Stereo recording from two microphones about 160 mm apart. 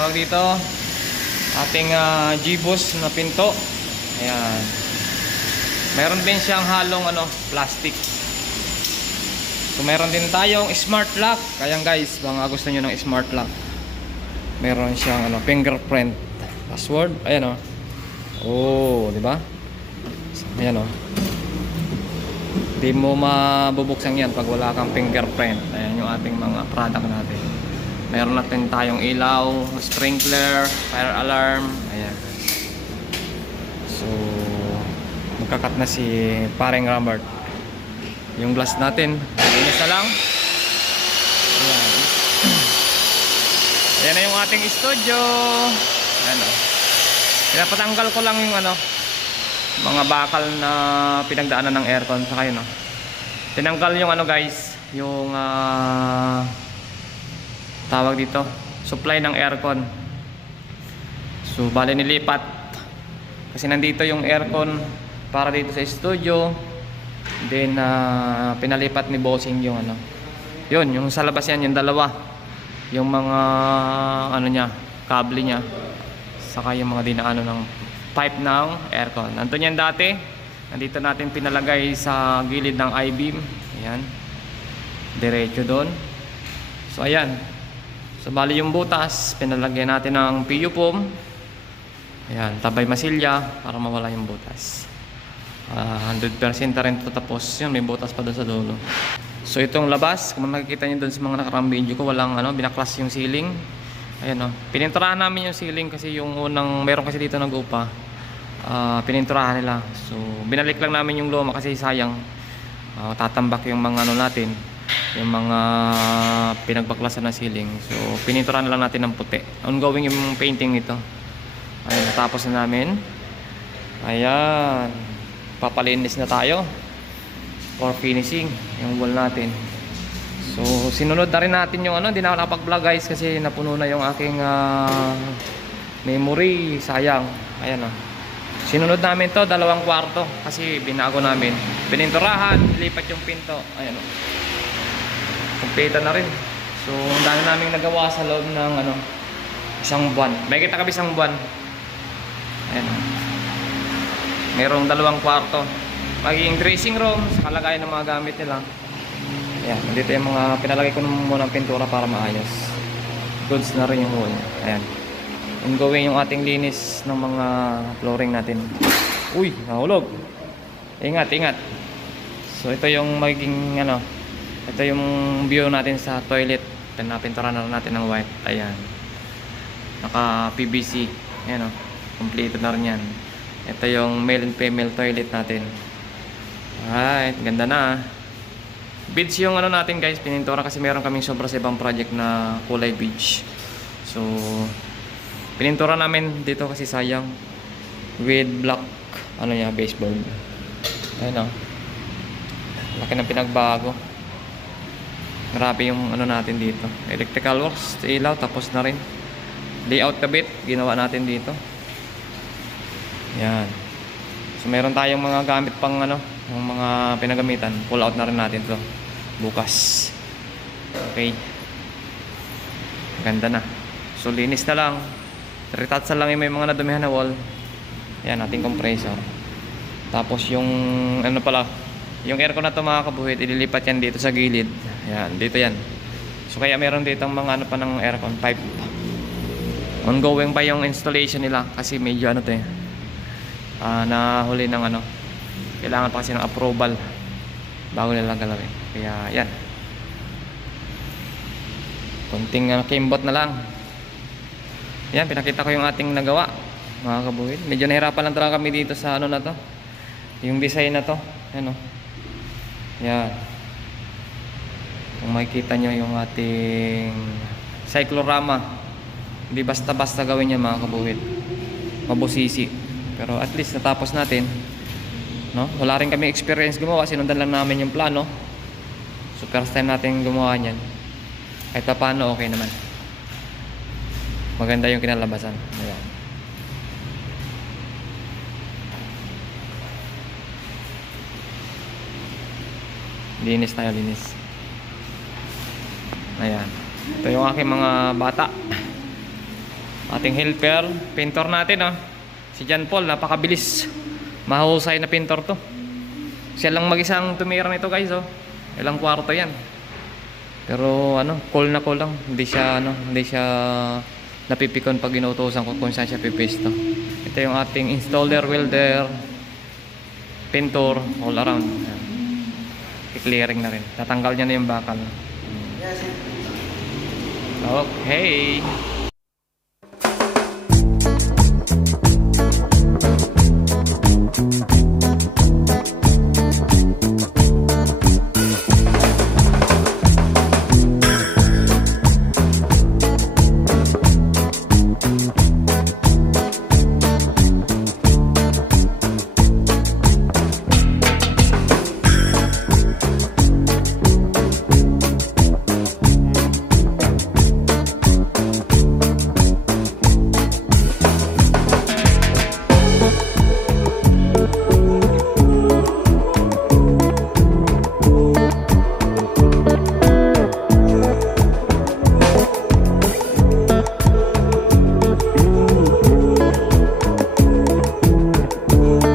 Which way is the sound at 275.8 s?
5° right (ahead or behind).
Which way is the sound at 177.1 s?
5° left (ahead or behind).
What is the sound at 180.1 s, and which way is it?
Speech, centre (ahead or behind).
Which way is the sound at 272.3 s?
10° right (ahead or behind).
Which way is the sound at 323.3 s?
15° right (ahead or behind).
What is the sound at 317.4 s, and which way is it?
Speech, 15° right (ahead or behind).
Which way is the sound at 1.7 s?
Centre (ahead or behind).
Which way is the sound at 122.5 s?
10° left (ahead or behind).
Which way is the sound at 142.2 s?
10° right (ahead or behind).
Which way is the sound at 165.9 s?
Centre (ahead or behind).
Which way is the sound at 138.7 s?
15° right (ahead or behind).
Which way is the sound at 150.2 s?
25° right (ahead or behind).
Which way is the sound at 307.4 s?
Centre (ahead or behind).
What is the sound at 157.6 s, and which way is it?
Speech, centre (ahead or behind).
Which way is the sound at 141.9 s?
15° right (ahead or behind).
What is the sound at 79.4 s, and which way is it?
A man's voice, 5° right (ahead or behind).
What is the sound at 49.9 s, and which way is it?
Speech, 5° right (ahead or behind).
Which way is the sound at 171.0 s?
10° right (ahead or behind).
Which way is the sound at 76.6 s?
20° left (ahead or behind).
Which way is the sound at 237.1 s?
Centre (ahead or behind).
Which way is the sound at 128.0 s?
5° right (ahead or behind).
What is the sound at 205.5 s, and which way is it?
Speech, centre (ahead or behind).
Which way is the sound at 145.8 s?
5° right (ahead or behind).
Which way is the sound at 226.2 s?
5° right (ahead or behind).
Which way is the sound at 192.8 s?
10° right (ahead or behind).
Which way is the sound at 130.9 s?
20° right (ahead or behind).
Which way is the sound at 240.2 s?
10° right (ahead or behind).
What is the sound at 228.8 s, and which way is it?
Speech, 25° right (ahead or behind).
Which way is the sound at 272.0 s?
5° left (ahead or behind).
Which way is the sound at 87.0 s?
Centre (ahead or behind).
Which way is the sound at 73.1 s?
15° right (ahead or behind).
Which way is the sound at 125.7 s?
20° right (ahead or behind).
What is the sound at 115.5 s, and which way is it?
A man's voice, 10° right (ahead or behind).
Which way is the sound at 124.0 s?
Centre (ahead or behind).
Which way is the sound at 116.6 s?
Centre (ahead or behind).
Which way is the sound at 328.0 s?
5° right (ahead or behind).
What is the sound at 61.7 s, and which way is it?
Mantra, 5° right (ahead or behind).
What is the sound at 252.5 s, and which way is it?
A man's voice, 15° right (ahead or behind).